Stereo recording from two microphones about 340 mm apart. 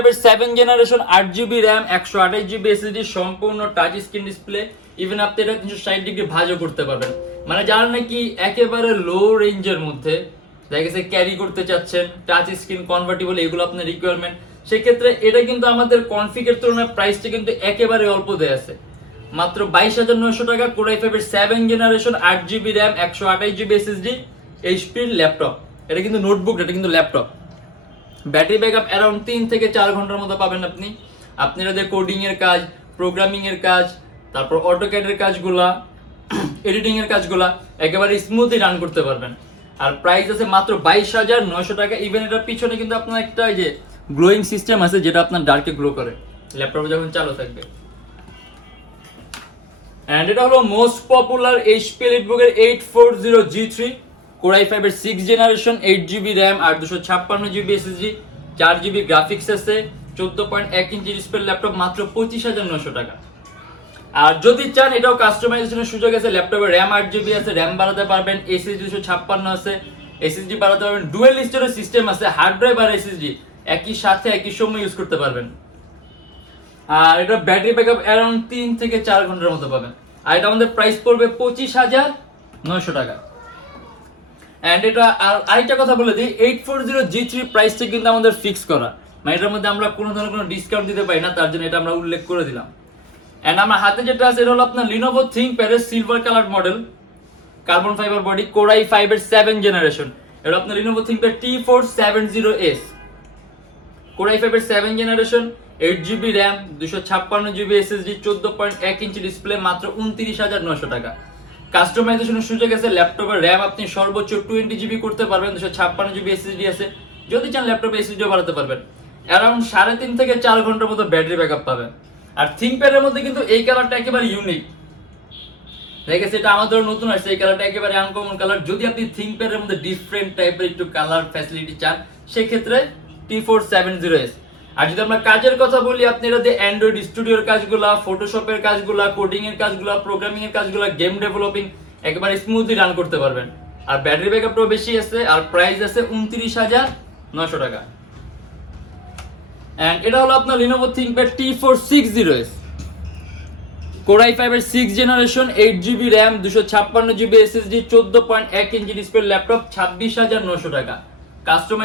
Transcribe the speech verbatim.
Seven generation আট GB RAM, একশো আঠাশ জিবি এসএসডি, সম্পূর্ণ টাচ স্ক্রিন ডিসপ্লে। ইভেন আপনি এটা তিনশো ষাট ডিগ্রি ভাঁজও করতে পারবেন। মানে যারা নাকি একেবারে লো রেঞ্জের মধ্যে দেখা গেছে ক্যারি করতে চাচ্ছেন, টাচ স্ক্রিন কনভার্টেবল, এগুলো আপনার রিকোয়ারমেন্ট, সেক্ষেত্রে এটা কিন্তু আমাদের কনফিগের তুলনায় প্রাইসটা কিন্তু একেবারে অল্প দেয়া আছে, মাত্র বাইশ হাজার নয়শো টাকা। কোর আই ফাইভ এর সেভেন জেনারেশন আট জিবি র্যাম, একশো আঠাশ জিবি এসএসডি, এইচপির ল্যাপটপ। এটা কিন্তু নোটবুক, এটা কিন্তু ল্যাপটপ। ব্যাটারি ব্যাকআপ অ্যারাউন্ড তিন থেকে চার ঘন্টার মতো পাবেন আপনি। আপনারা যে কোডিং এর কাজ, প্রোগ্রামিং এর কাজ, তারপর অটোক্যাডের কাজগুলা, এডিটিং এর কাজগুলা একেবারে স্মুথলি রান করতে পারবেন। আর প্রাইস আছে মাত্র বাইশ হাজার নয়শো টাকা। ইভেন এটার পিছনে কিন্তু আপনার একটা যে গ্লোয়িং সিস্টেম আছে, যেটা আপনার ডার্কে গ্লো করে ল্যাপটপে যখন চালু থাকবে। এন্ড এটা হলো most popular HP এলিটবুকের eight four zero G three, core I five এর six generation, eight GB RAM আর দুশো ছাপ্পান্ন জিবি এসএসডি, চার জিবি গ্রাফিক্স আছে, চোদ্দ পয়েন্ট এক ইঞ্চি ডিসপ্লে ল্যাপটপ, মাত্র পঁচিশ হাজার নয়শো টাকা। আর যদি চান এটাও কাস্টমাইজেশনের সুযোগ আছে, ল্যাপটপে র্যাম আট জিবি আছে, র্যাম বাড়াতে পারবেন, এসএসডি দুশো ছাপ্পান্ন আছে, এসএসডি বাড়াতে পারবেন, ডুয়েল স্টোরেজ সিস্টেম আছে, হার্ড ড্রাইভ আর এসএসডি একই সাথে একই সময় ইউজ করতে পারবেন। আর এটা ব্যাটারি ব্যাকআপ অ্যারাউন্ড তিন থেকে চার ঘন্টার মতো পাবেন। আর এটা আমাদের প্রাইস পড়বে পঁচিশ হাজার নয়শো টাকা। অ্যান্ড এটা আর আরেকটা কথা বলে দিই, এইট ফোর জিরো জি থ্রি প্রাইসটা কিন্তু আমাদের ফিক্স করা, মানে এটার মধ্যে আমরা কোনো ধরনের কোনো ডিসকাউন্ট দিতে পারি না, তার জন্য এটা আমরা উল্লেখ করে দিলাম। অ্যান্ড আমার হাতে যেটা আছে এটা হলো আপনার Lenovo থিংকপ্যাডের silver colour model, carbon fibre body, core I five এর সেভেন জেনারেশন। এটা আপনার Lenovo ThinkPad T four seven zero S, core I five এর seven generation, eight GB RAM, দুশো ছাপ্পান্ন জিবি এসএসডি, চোদ্দ পয়েন্ট এক ইঞ্চি ডিসপ্লে, মাত্র উনত্রিশ হাজার নয়শো টাকা। কাস্টমাইজেশনের সুযোগ আছে, ল্যাপটপের র্যাম আপনি সর্বোচ্চ টোয়েন্টি জিবি করতে পারবেন, দুশো ছাপ্পান্ন জিবি এসএসডি আছে, যদি চান ল্যাপটপে এসএসডিও বাড়াতে পারবেন। অ্যারাউন্ড সাড়ে তিন থেকে চার ঘন্টার মতো ব্যাটারি ব্যাকআপ পাবেন। আর থিংকপ্যাডের মধ্যে কিন্তু এই কালারটা একেবারে ইউনিক, ঠিক আছে, এটা আমাদের নতুন আসছে, এই কালারটা একেবারে আনকমন কালার। যদি আপনি থিংকপ্যাডের মধ্যে ডিফারেন্ট টাইপের একটু কালার ফ্যাসিলিটি চান, সেক্ষেত্রে T four seven zero S. আর যদি আমরা কাজের কথা বলি, আপনি এটা দিয়ে অ্যান্ড্রয়েড স্টুডিওর কাজগুলা, ফটোশপের কাজগুলা, কোডিং এর কাজগুলা, প্রোগ্রামিং এর কাজগুলা, গেম ডেভেলপিং একেবারে স্মুথলি রান করতে পারবেন। আর ব্যাটারি ব্যাকআপটাও বেশি আছে। আর প্রাইস আছে উনত্রিশ হাজার নয়শো টাকা। এন্ড এটা হলো আপনার Lenovo ThinkPad T four six zero S, core I five এর six generation, eight GB RAM, দুশো ছাপ্পান্ন জিবি এসএসডি, চোদ্দ পয়েন্ট এক ইঞ্চি ডিসপ্লে ল্যাপটপ, ছাব্বিশ হাজার নয়শো টাকা। কাস্টমার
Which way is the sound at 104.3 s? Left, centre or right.
Centre.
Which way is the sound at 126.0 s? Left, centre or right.
Centre.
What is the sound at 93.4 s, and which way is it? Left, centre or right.
Speech, centre.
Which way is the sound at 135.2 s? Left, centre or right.
Centre.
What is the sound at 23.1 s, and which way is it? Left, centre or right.
A man's voice, centre.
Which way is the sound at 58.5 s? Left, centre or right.
Centre.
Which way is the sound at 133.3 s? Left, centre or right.
Centre.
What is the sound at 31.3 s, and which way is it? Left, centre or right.
A man's voice, centre.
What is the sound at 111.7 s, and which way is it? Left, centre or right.
Speech, centre.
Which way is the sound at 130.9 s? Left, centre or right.
Centre.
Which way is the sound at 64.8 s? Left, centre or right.
Centre.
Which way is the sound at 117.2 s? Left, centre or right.
Centre.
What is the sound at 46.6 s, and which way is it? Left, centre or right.
A man's voice, centre.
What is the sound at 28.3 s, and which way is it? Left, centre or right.
A man's voice, centre.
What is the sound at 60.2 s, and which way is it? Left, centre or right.
A man's voice, centre.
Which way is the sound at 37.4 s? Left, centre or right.
Centre.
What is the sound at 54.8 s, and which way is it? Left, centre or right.
Speech, centre.